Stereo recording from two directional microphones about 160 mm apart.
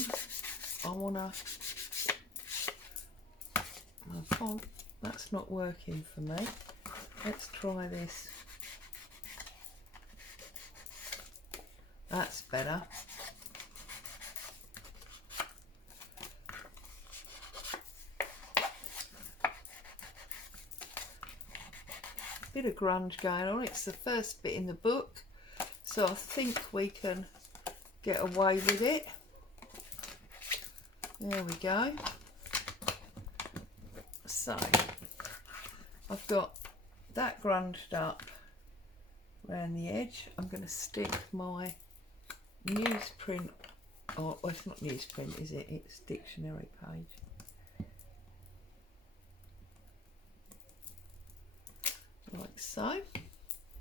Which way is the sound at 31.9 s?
10° left (ahead or behind).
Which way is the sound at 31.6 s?
30° left (ahead or behind).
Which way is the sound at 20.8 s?
10° left (ahead or behind).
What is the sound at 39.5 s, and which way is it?
Speech, 20° left (ahead or behind).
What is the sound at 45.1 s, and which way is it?
Speech, 30° left (ahead or behind).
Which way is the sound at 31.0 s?
15° left (ahead or behind).